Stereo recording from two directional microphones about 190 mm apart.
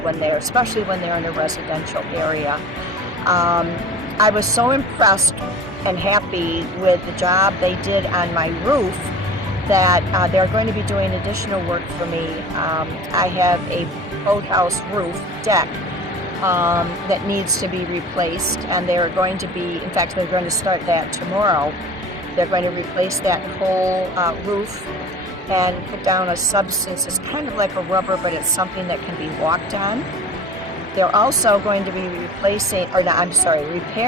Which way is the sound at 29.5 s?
20° right (ahead or behind).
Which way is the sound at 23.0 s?
15° right (ahead or behind).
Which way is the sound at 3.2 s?
15° right (ahead or behind).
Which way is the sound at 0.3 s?
20° right (ahead or behind).